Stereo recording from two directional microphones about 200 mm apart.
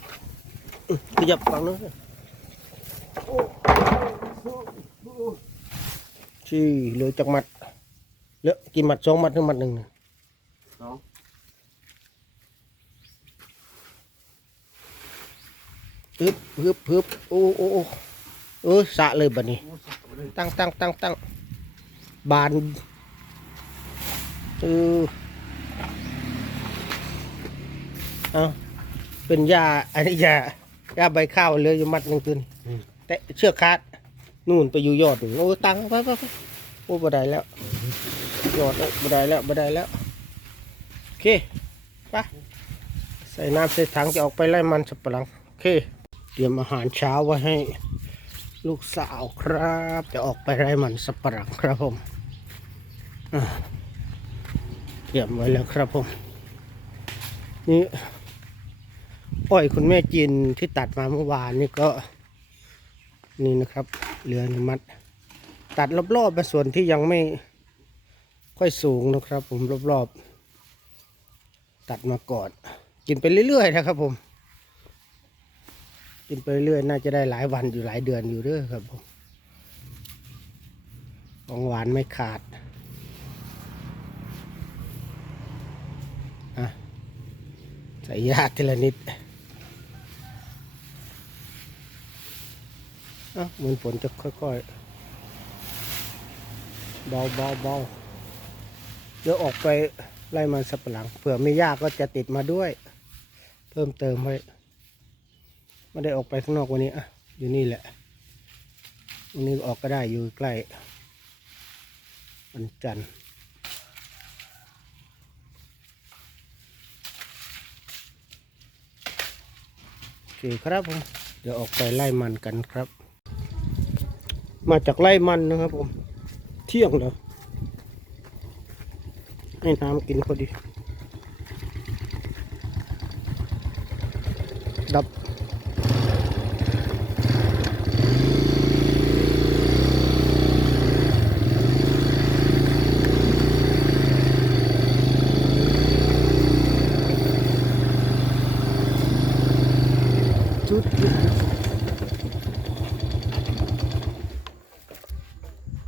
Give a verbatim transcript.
ขยับฟังนู้นชี้เลยจักมัดเลอะกี่มัดสองมัดหรือมัดหนึ่งสองฮึบฮึบฮึบโอ้โอ้เออสะเลยบัดนี้ตั้งตั้งตั้งตั้งบานเออเอาเป็นยาอันนี้ยายาใบข้าวเลยอยู่มัดหนึ่งตัวแต่เชือกขาดนู่นไปอยู่ยอดโอ้ตั้งไปไปไปโอ้บ่ได้แล้วยอดบ่ได้แล้วบ่ได้แล้วโอเคไปใส่น้ำใส่ถังจะออกไปไล่มันสับปะหลังโอเคเตรียมอาหารเช้าไว้ให้ลูกสาวครับจะออกไปไล่มันสับปะหลังครับผมเตรียมไว้แล้วครับผมนี่อ้อยคุณแม่จีนที่ตัดมาเมื่อวานนี่ก็นี่นะครับเหลือหนึ่งมัดตัดรอบๆไปส่วนที่ยังไม่ค่อยสูงนะครับผมรอบๆตัดมาก่อนกินไปเรื่อยๆนะครับผมกินไปเรื่อยน่าจะได้หลายวันอยู่หลายเดือนอยู่ด้วยครับผมของหวานไม่ขาดอ่ะใส่ยาทีละนิดอ่ะเหมือนฝนจะค่อยๆเบาเบาเบาเดี๋ยวออกไปไล่มันสับปะหลังเผื่อไม่ยากก็จะติดมาด้วยเพิ่มเติมไว้ไม่ได้ออกไปข้างนอกวันนี้อ่ะอยู่นี่แหละวันนี้ออกก็ได้อยู่ใกล้วันจันทร์โอเคครับผมเดี๋ยวออกไปไล่มันกันครับมาจากไล่มันนะครับผมเที่ยงแล้วให้น้ำกินพอดีดับจุด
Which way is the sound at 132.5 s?
20° right (ahead or behind).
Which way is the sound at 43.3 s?
10° left (ahead or behind).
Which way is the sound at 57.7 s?
25° left (ahead or behind).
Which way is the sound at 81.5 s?
20° left (ahead or behind).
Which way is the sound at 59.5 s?
20° left (ahead or behind).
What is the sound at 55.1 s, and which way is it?
Speech, 20° left (ahead or behind).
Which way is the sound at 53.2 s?
25° left (ahead or behind).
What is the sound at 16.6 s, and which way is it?
Speech, 25° left (ahead or behind).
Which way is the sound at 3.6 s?
15° left (ahead or behind).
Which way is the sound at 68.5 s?
25° left (ahead or behind).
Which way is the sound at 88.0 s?
25° left (ahead or behind).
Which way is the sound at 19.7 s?
5° left (ahead or behind).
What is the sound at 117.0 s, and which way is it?
Crushing, centre (ahead or behind).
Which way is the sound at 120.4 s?
Centre (ahead or behind).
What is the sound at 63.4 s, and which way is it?
Speech, 15° left (ahead or behind).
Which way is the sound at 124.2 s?
5° left (ahead or behind).